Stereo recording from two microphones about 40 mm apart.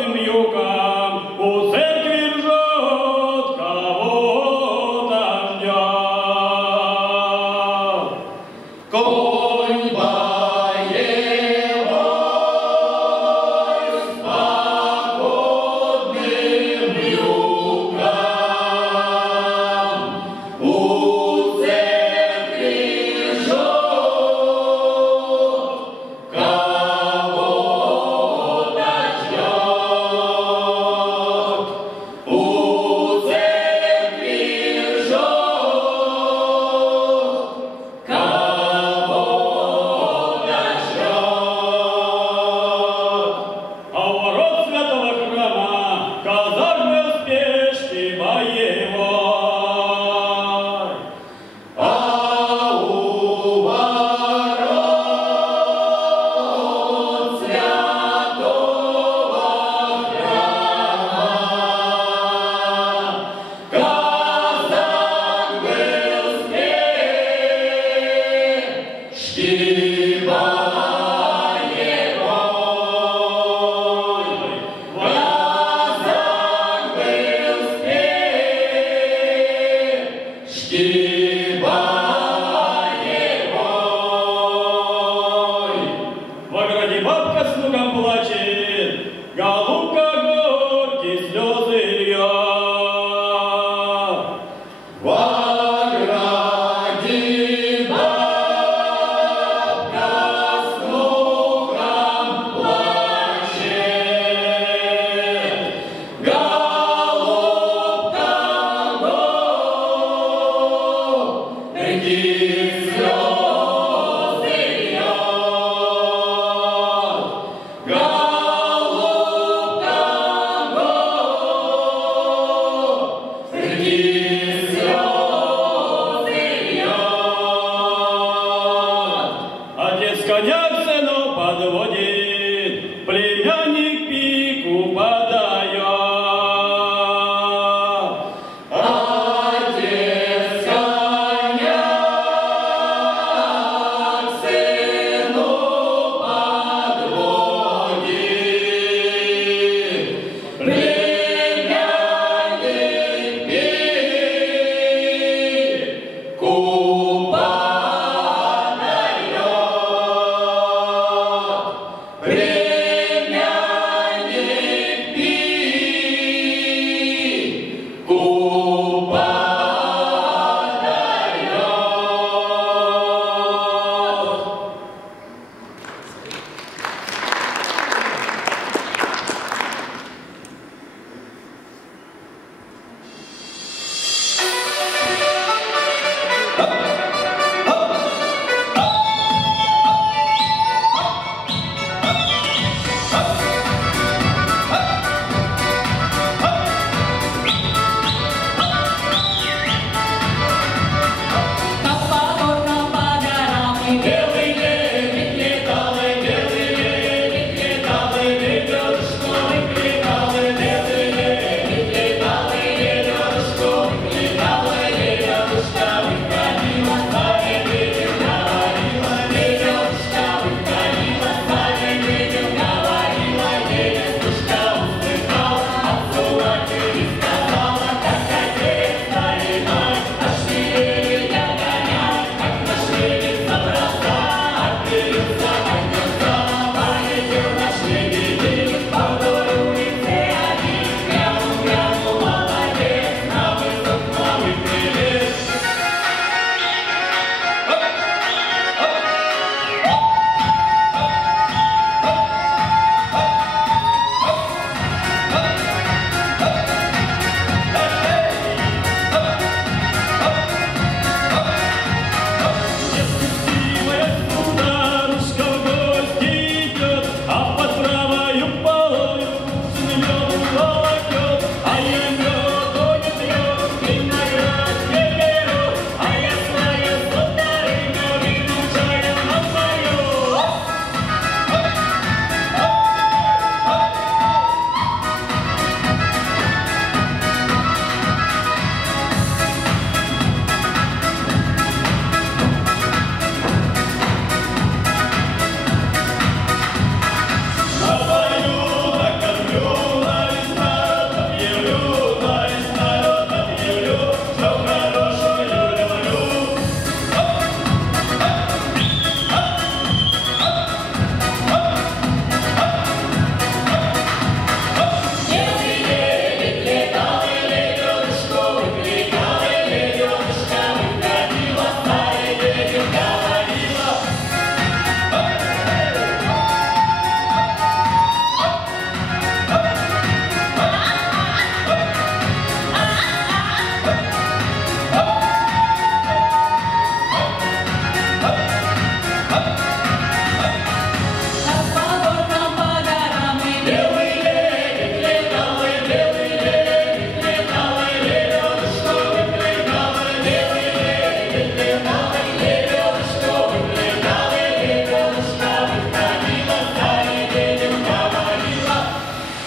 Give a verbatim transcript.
У церкви жжет кого-то ждет. Конь боевой с походным югом. У церкви жжет кого-то ждет. У церкви жжет кого-то ждет. А у ворот святого храма казармы спешки боевой. А у ворот святого храма казак был спешки боевой. Казак был спешки боевой. В ограде бабка с внуком плачет, голубка горькие слезы льет. В ограде бабка с внуком плачет, голубка горькие слезы льет. Голубка горькие слезы льет. Отец коня к сыну подводит, племянник пику подает. Отец коня к сыну подводит, племянник пику подает. Племянник пику подает.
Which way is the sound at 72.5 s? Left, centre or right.
Centre.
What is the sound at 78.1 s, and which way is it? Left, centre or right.
Music, centre.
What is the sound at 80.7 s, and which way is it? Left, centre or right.
Chant, centre.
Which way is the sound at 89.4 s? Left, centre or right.
Right.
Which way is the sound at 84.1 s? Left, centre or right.
Right.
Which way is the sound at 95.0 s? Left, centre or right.
Right.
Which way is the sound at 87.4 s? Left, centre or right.
Right.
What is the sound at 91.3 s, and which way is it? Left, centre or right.
Music, right.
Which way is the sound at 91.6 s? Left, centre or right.
Right.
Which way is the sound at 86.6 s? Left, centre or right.
Centre.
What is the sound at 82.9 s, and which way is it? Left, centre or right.
Choir, right.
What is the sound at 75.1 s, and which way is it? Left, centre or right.
Choir, right.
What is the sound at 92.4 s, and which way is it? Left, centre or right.
Music, centre.